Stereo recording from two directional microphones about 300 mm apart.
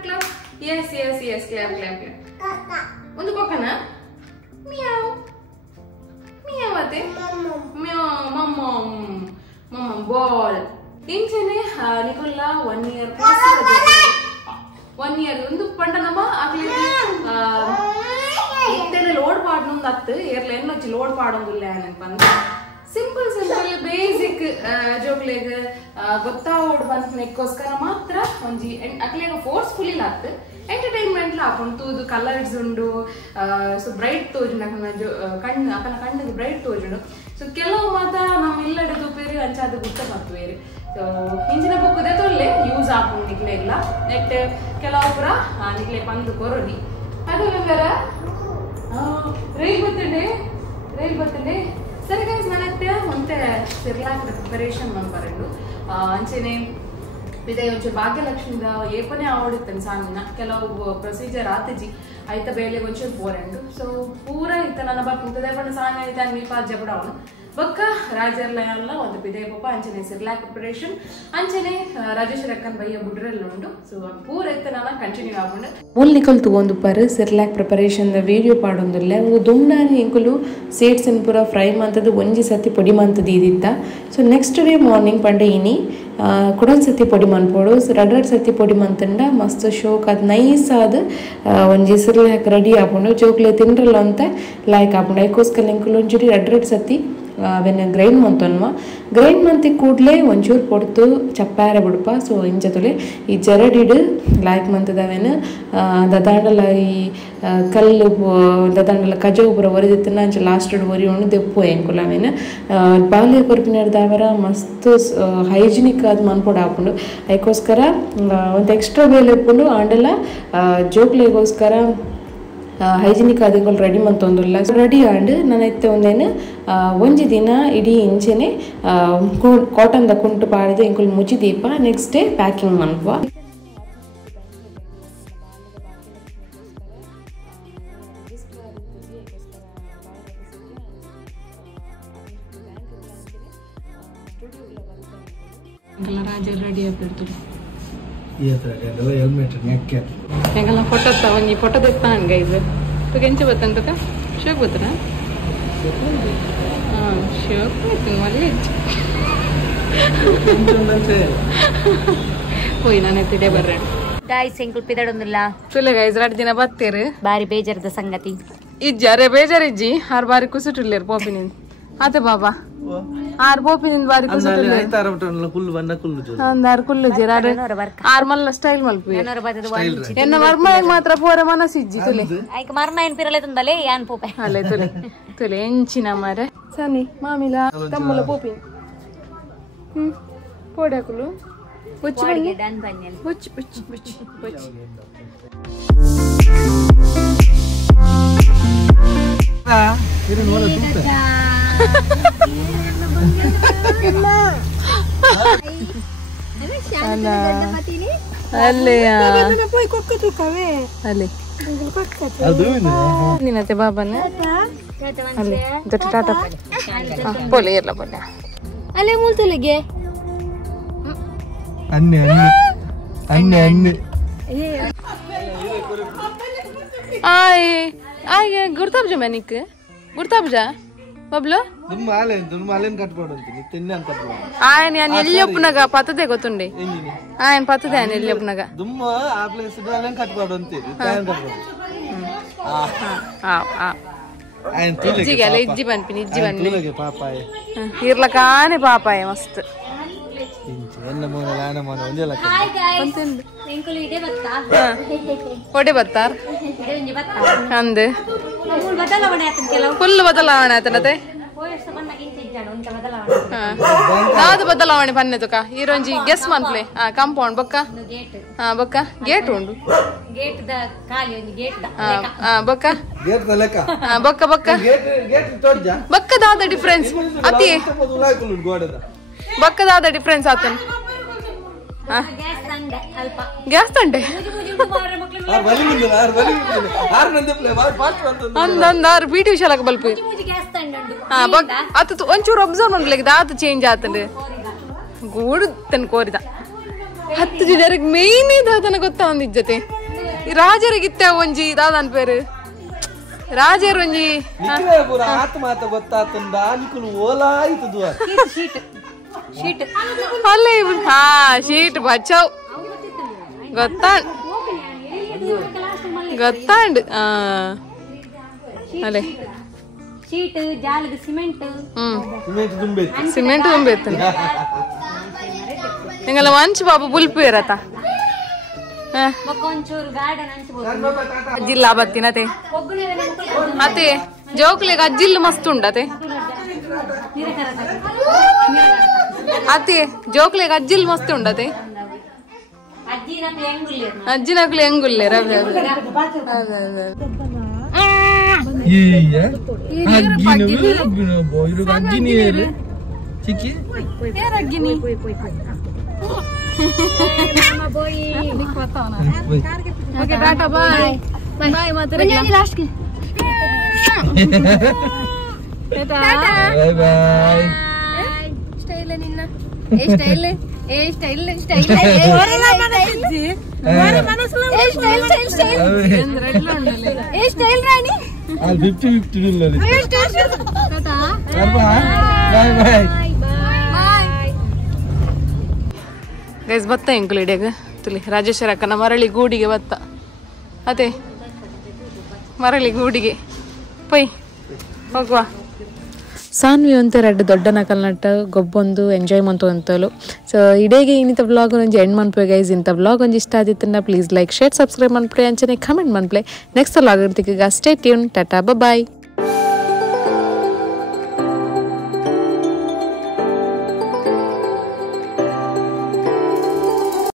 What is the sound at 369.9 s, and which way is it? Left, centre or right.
Speech, centre.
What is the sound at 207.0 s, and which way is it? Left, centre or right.
Speech, centre.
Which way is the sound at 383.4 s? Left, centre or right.
Centre.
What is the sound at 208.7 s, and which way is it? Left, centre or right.
A woman's voice, centre.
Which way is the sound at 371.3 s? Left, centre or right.
Centre.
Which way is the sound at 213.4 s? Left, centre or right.
Centre.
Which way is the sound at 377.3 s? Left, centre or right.
Centre.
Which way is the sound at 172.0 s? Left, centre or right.
Centre.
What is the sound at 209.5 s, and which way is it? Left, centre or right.
Speech, right.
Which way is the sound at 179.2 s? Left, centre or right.
Centre.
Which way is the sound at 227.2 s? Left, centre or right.
Centre.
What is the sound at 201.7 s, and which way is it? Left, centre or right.
Speech, centre.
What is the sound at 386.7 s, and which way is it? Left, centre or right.
A woman's voice, centre.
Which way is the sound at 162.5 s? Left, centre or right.
Centre.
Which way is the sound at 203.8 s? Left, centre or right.
Centre.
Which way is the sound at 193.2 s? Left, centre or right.
Centre.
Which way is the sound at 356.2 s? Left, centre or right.
Centre.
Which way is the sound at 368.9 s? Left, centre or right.
Centre.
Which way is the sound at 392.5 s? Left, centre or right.
Centre.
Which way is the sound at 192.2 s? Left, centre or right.
Right.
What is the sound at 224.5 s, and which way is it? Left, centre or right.
Speech, centre.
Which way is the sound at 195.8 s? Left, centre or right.
Centre.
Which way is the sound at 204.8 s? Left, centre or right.
Right.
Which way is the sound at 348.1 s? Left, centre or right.
Centre.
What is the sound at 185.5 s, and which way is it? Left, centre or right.
A woman's voice, centre.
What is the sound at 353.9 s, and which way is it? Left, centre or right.
Speech, centre.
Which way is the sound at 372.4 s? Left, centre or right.
Centre.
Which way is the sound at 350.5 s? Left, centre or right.
Centre.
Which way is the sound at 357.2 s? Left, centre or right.
Centre.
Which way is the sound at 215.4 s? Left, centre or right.
Centre.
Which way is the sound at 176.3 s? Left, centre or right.
Centre.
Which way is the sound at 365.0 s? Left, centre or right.
Centre.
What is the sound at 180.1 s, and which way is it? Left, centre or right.
A woman's voice, centre.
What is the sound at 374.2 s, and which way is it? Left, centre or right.
Speech, centre.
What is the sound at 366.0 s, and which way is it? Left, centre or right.
Speech, centre.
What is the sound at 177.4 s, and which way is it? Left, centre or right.
A woman's voice, centre.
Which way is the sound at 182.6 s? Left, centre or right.
Centre.